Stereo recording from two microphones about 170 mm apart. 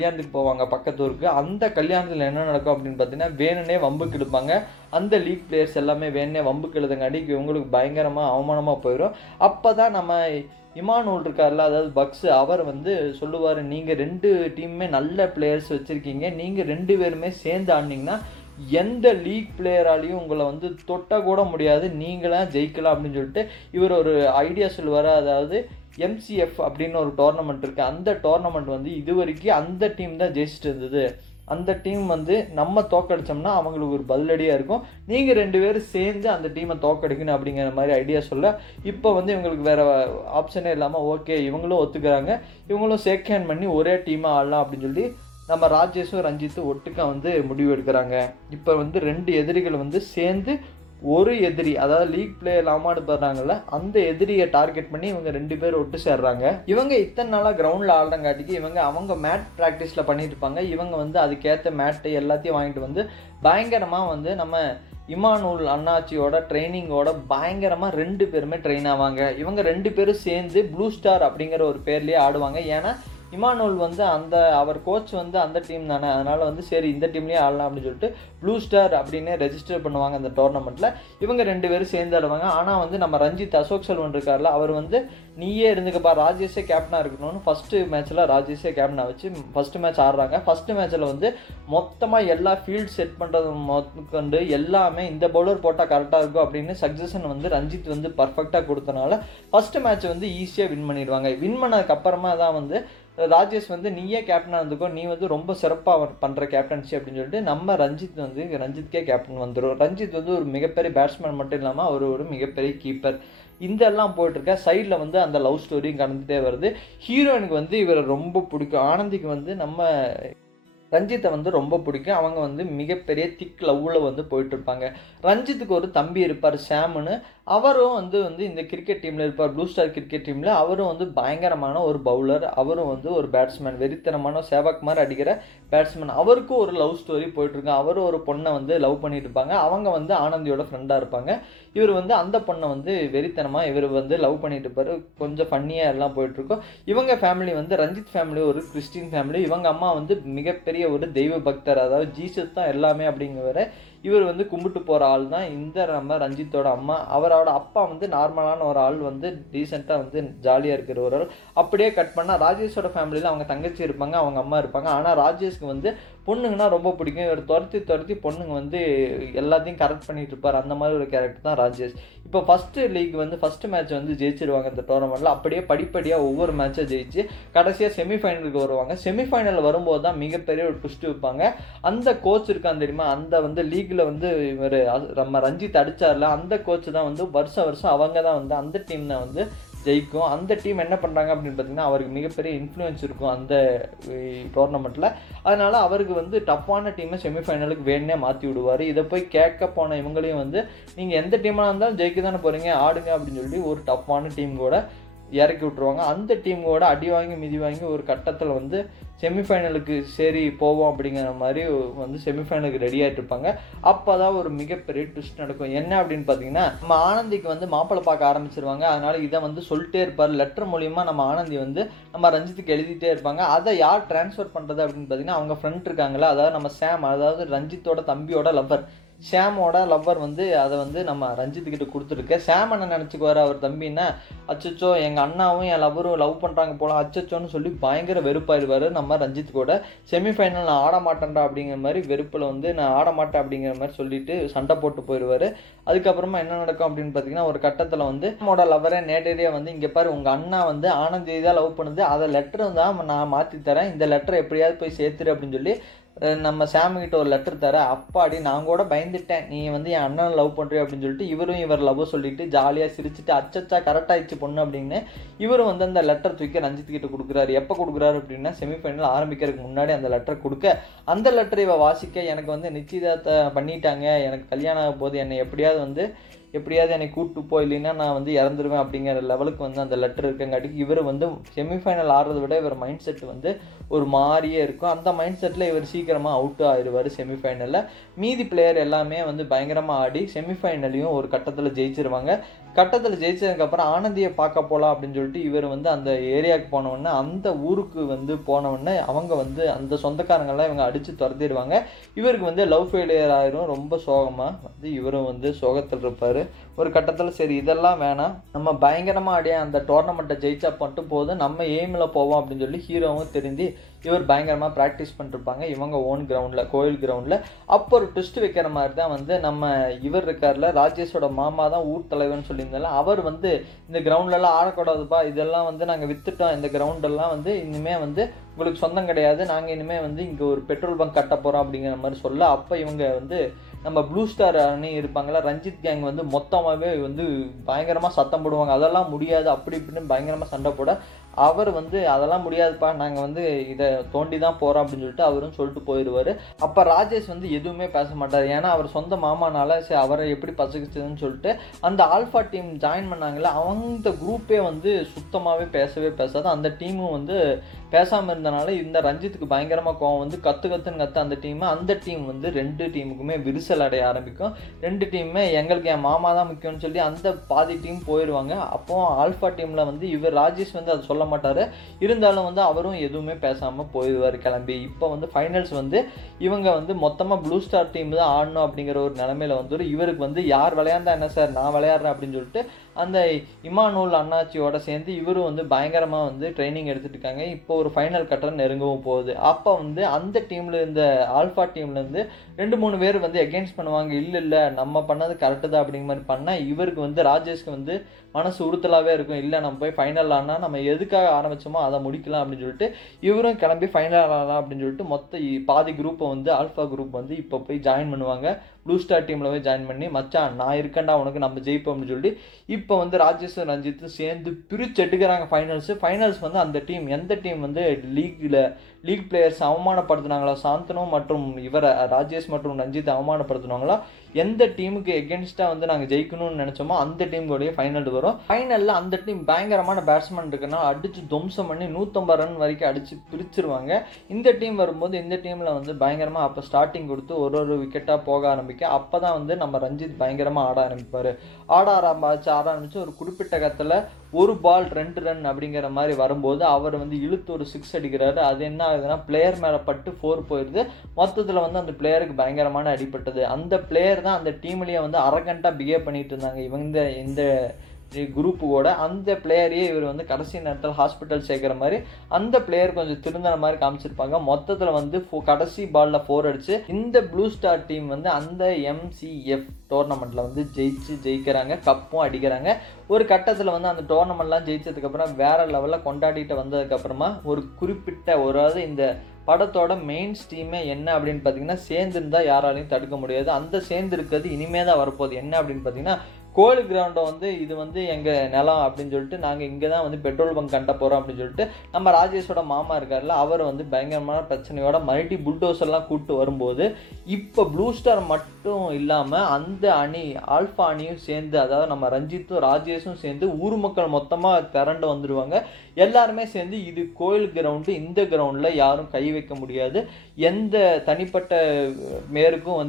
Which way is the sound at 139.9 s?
35° left (ahead or behind).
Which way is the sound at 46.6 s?
40° left (ahead or behind).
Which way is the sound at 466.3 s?
35° left (ahead or behind).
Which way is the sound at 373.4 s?
25° left (ahead or behind).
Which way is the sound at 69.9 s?
30° left (ahead or behind).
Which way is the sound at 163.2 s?
35° left (ahead or behind).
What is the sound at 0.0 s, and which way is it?
Speech, 30° left (ahead or behind).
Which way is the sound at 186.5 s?
35° left (ahead or behind).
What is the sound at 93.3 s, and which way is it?
Speech, 30° left (ahead or behind).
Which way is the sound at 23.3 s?
30° left (ahead or behind).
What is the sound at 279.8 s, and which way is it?
Speech, 30° left (ahead or behind).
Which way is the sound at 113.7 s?
30° left (ahead or behind).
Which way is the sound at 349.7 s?
30° left (ahead or behind).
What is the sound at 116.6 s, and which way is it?
Speech, 30° left (ahead or behind).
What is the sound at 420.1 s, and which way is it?
Speech, 30° left (ahead or behind).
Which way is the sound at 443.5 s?
35° left (ahead or behind).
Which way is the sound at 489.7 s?
35° left (ahead or behind).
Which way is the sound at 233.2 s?
30° left (ahead or behind).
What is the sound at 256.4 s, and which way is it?
Speech, 30° left (ahead or behind).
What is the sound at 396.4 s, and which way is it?
Speech, 30° left (ahead or behind).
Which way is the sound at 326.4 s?
30° left (ahead or behind).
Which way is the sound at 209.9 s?
35° left (ahead or behind).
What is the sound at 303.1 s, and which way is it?
Speech, 30° left (ahead or behind).